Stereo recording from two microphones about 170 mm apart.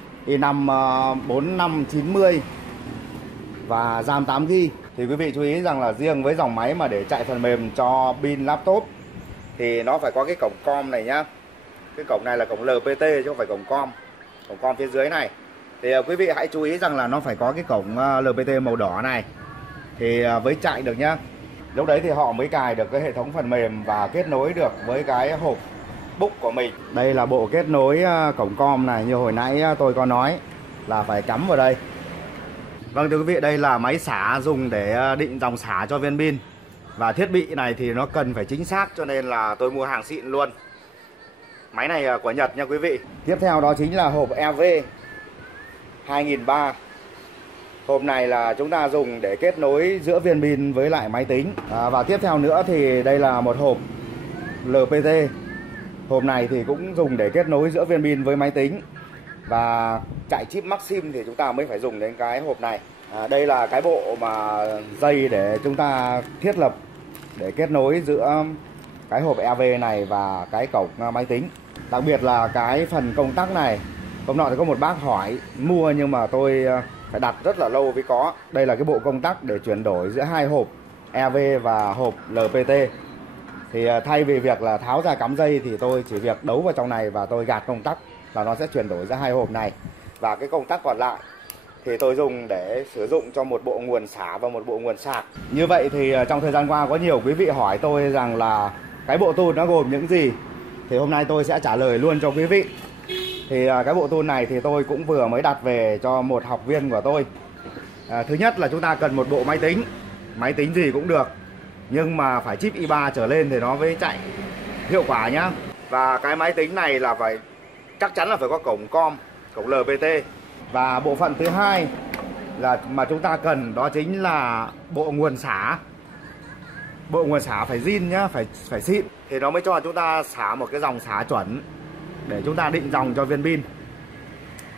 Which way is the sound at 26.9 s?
20° right (ahead or behind).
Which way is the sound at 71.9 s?
20° right (ahead or behind).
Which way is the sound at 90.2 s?
10° right (ahead or behind).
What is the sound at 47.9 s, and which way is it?
Speech, 10° right (ahead or behind).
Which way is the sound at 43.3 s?
15° right (ahead or behind).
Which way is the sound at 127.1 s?
10° right (ahead or behind).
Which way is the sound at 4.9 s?
5° right (ahead or behind).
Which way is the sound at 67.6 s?
15° right (ahead or behind).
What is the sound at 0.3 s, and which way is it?
Speech, 15° right (ahead or behind).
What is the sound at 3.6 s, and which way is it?
A man's voice, 20° right (ahead or behind).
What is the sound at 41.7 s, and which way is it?
Speech, 5° right (ahead or behind).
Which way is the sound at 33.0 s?
Centre (ahead or behind).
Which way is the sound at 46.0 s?
10° right (ahead or behind).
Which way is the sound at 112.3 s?
5° right (ahead or behind).